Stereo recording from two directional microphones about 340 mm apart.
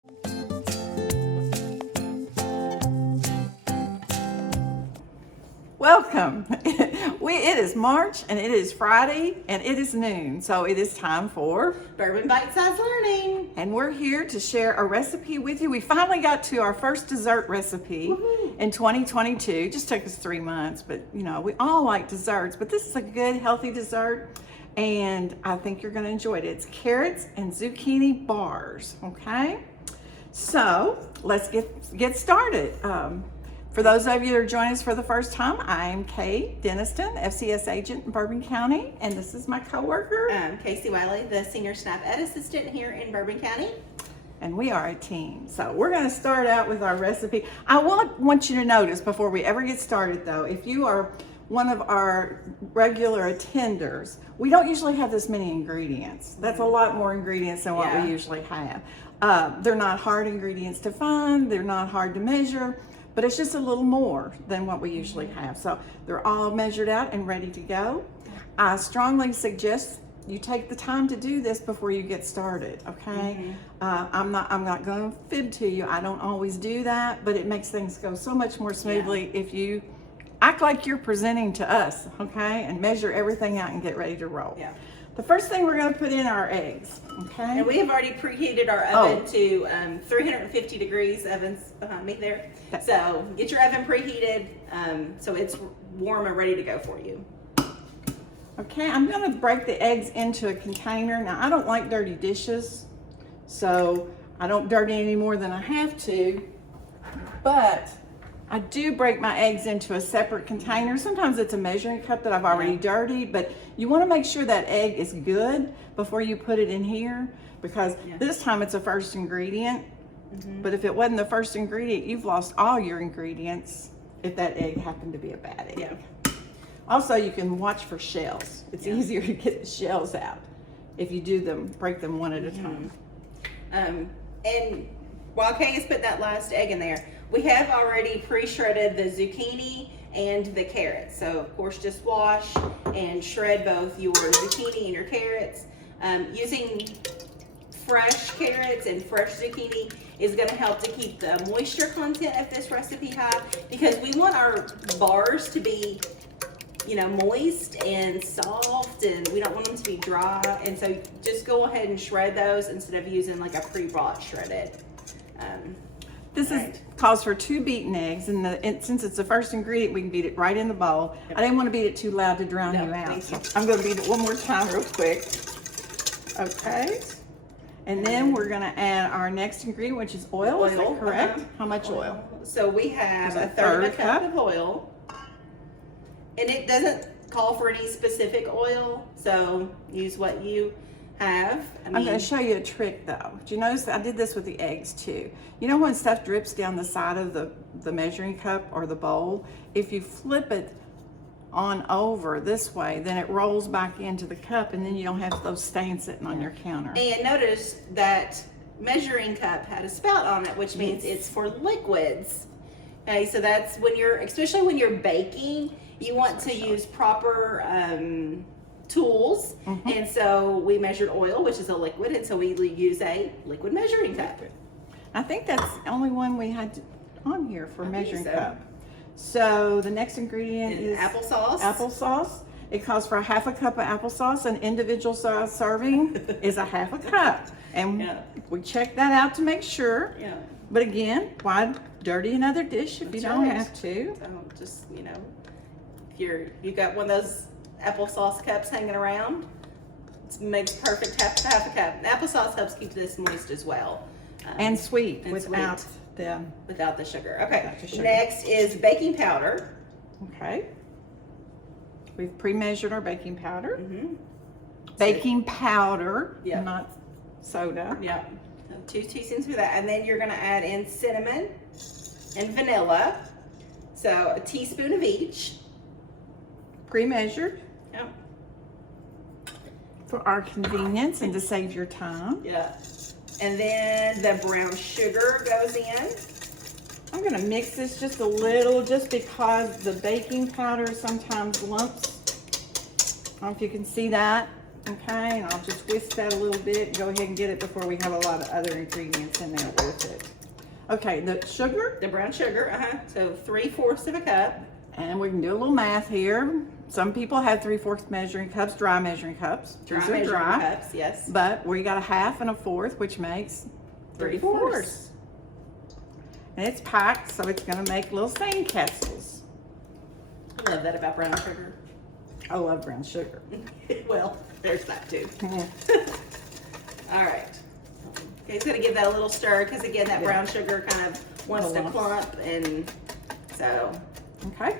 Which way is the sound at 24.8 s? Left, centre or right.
Centre.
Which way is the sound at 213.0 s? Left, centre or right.
Left.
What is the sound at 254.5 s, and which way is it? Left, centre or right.
A woman's voice, centre.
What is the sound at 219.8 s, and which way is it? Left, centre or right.
Speech, left.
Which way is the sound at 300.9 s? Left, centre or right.
Centre.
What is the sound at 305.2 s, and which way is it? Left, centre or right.
Speech, centre.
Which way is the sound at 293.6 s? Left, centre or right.
Centre.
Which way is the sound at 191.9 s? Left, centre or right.
Centre.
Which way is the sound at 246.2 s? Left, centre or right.
Left.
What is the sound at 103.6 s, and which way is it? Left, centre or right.
A woman's voice, centre.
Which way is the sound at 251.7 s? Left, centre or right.
Left.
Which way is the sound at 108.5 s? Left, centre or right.
Centre.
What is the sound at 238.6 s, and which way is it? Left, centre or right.
A woman's voice, centre.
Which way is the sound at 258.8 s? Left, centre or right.
Left.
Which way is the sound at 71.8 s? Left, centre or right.
Centre.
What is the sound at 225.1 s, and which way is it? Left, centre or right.
A woman's voice, centre.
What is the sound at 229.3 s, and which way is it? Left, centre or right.
A woman's voice, centre.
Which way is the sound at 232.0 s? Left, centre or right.
Centre.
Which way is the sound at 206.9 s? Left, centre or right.
Left.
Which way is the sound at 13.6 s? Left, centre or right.
Centre.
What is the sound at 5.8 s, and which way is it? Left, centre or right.
A woman's voice, centre.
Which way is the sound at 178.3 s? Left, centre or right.
Centre.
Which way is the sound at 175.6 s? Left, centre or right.
Centre.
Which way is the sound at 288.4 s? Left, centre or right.
Centre.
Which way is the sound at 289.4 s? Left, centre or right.
Centre.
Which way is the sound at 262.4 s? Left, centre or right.
Centre.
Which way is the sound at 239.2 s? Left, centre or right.
Centre.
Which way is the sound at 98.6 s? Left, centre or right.
Centre.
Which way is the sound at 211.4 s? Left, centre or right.
Left.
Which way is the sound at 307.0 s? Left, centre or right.
Centre.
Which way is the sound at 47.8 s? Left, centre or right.
Centre.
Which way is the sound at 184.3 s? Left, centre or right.
Left.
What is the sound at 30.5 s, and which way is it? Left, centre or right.
A woman's voice, centre.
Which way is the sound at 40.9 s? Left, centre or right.
Left.